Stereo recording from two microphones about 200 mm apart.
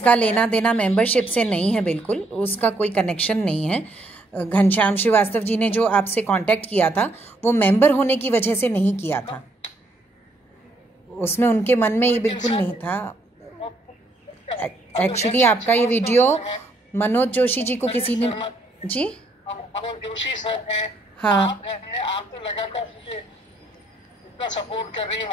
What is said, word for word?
का लेना देना मेंबरशिप से नहीं है, बिल्कुल उसका कोई कनेक्शन नहीं है। घनश्याम श्रीवास्तव जी ने जो आपसे कांटेक्ट किया था वो मेंबर होने की वजह से नहीं किया था, उसमें उनके मन में ये बिल्कुल नहीं था। एक्चुअली आपका ये वीडियो मनोज जोशी जी को किसी ने जी मनोज जोशी सर हैं, हाँ आप, आप तो लगातार मुझे इतना सपोर्ट कर रही हैं।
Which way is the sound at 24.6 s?
25° left (ahead or behind).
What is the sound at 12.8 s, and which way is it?
Speech, 10° left (ahead or behind).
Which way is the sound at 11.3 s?
10° left (ahead or behind).